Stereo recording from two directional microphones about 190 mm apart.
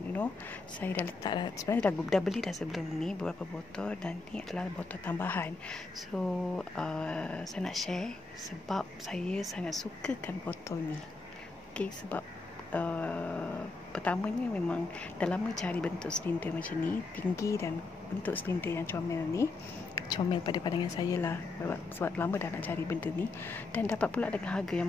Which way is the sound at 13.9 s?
5° left (ahead or behind).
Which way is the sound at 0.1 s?
10° left (ahead or behind).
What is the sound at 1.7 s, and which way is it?
A woman's voice, 5° left (ahead or behind).